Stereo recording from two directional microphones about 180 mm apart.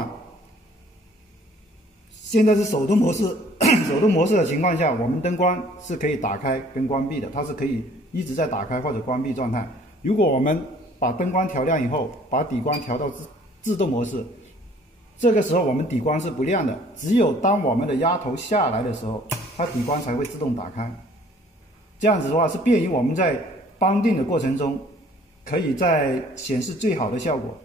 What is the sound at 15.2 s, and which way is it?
A man's voice, 45° left (ahead or behind).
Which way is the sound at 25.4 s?
50° left (ahead or behind).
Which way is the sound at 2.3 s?
40° left (ahead or behind).